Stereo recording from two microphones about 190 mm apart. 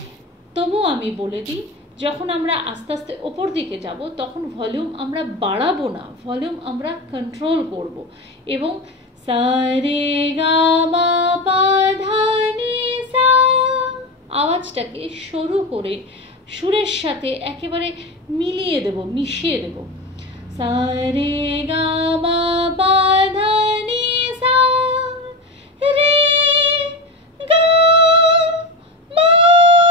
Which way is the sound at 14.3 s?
30° right (ahead or behind).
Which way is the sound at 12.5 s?
25° right (ahead or behind).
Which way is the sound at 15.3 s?
30° right (ahead or behind).